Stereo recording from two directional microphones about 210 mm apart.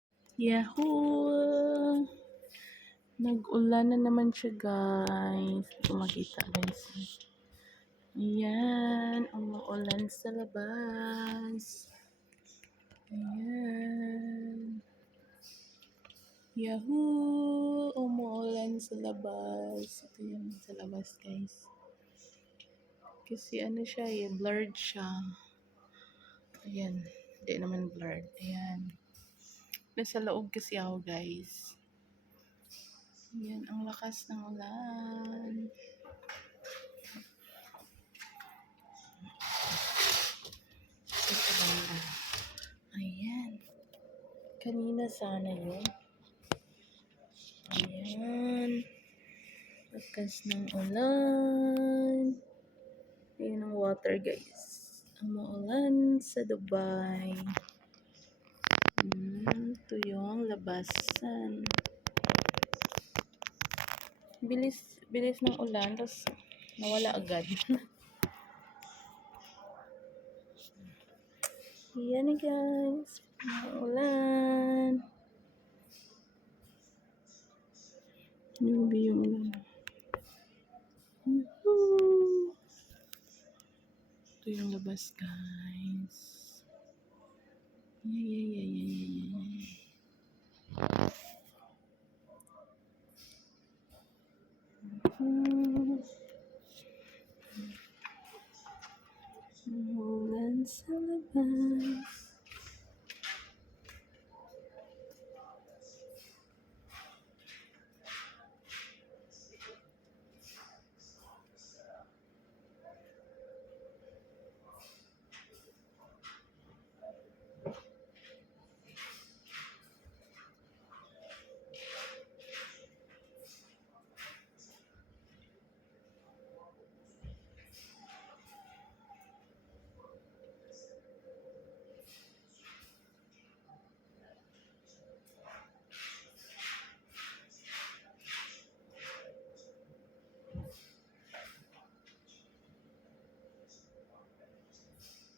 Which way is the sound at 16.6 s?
25° right (ahead or behind).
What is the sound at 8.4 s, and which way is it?
Speech, centre (ahead or behind).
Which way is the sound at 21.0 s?
10° right (ahead or behind).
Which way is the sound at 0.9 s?
Centre (ahead or behind).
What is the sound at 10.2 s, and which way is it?
Female singing, 5° left (ahead or behind).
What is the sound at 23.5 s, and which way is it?
Speech, 5° right (ahead or behind).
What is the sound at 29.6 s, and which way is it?
Speech, 10° right (ahead or behind).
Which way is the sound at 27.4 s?
10° right (ahead or behind).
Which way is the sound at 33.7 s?
20° right (ahead or behind).